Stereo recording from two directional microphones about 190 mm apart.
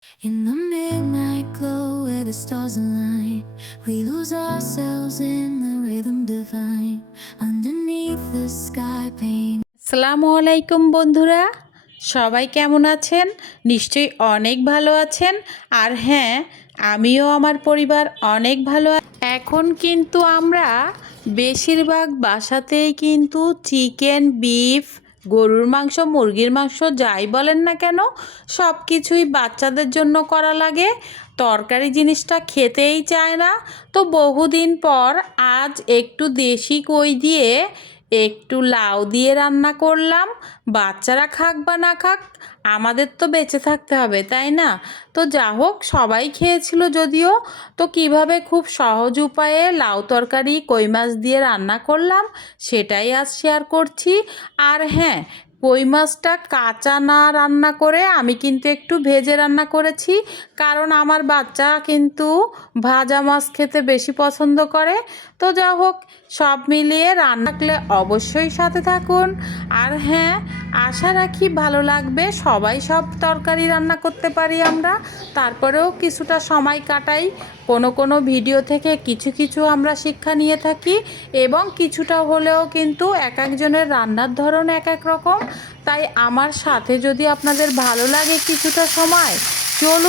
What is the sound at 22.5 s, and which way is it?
Speech, 40° left (ahead or behind).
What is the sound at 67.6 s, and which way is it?
Speech, 20° left (ahead or behind).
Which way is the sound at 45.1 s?
20° left (ahead or behind).